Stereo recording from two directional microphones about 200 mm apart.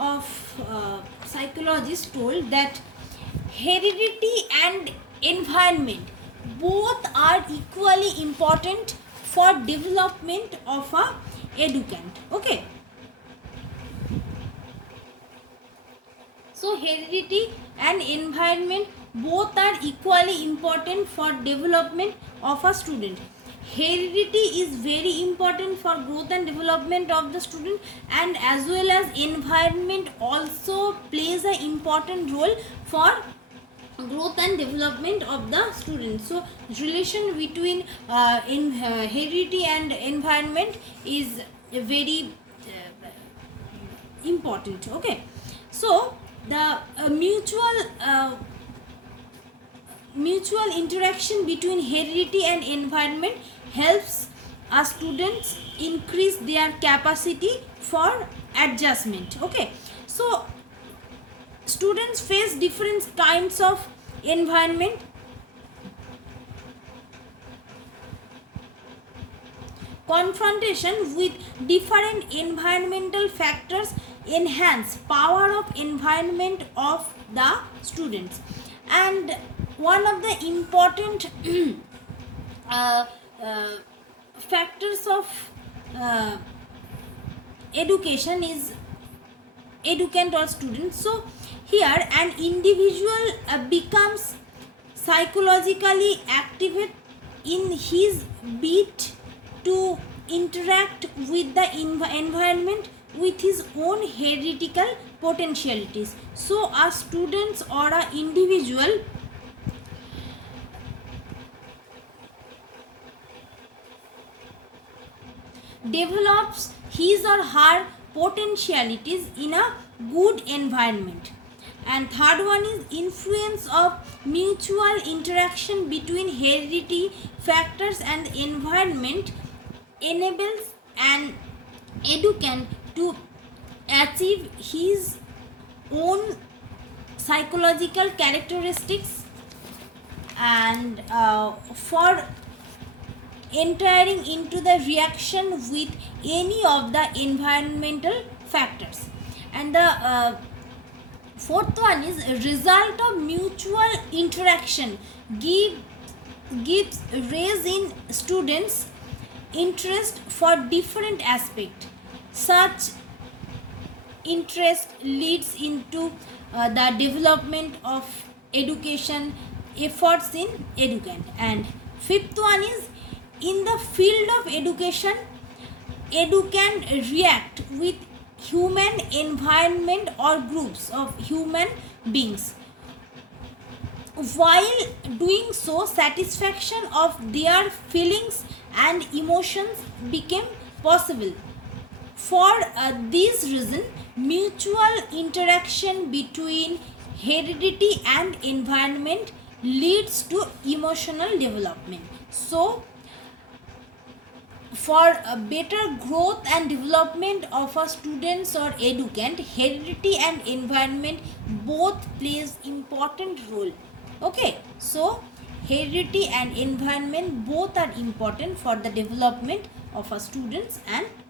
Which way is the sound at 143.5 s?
30° right (ahead or behind).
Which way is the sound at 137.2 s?
30° right (ahead or behind).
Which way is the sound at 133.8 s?
30° right (ahead or behind).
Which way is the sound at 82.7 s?
30° right (ahead or behind).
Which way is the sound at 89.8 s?
30° right (ahead or behind).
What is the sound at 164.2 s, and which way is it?
A woman's voice, 35° right (ahead or behind).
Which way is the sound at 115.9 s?
35° right (ahead or behind).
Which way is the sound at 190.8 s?
30° right (ahead or behind).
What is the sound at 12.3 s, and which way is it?
A woman's voice, 30° right (ahead or behind).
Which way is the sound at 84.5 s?
30° right (ahead or behind).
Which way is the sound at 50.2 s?
30° right (ahead or behind).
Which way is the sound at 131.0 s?
30° right (ahead or behind).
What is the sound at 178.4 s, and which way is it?
A woman's voice, 30° right (ahead or behind).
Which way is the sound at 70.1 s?
30° right (ahead or behind).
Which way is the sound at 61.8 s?
30° right (ahead or behind).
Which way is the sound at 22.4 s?
30° right (ahead or behind).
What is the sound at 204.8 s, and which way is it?
A woman's voice, 35° right (ahead or behind).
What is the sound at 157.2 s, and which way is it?
A woman's voice, 30° right (ahead or behind).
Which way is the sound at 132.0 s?
30° right (ahead or behind).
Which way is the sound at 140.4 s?
30° right (ahead or behind).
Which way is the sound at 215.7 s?
35° right (ahead or behind).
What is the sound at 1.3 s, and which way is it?
A woman's voice, 30° right (ahead or behind).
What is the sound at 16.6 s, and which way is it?
A woman's voice, 30° right (ahead or behind).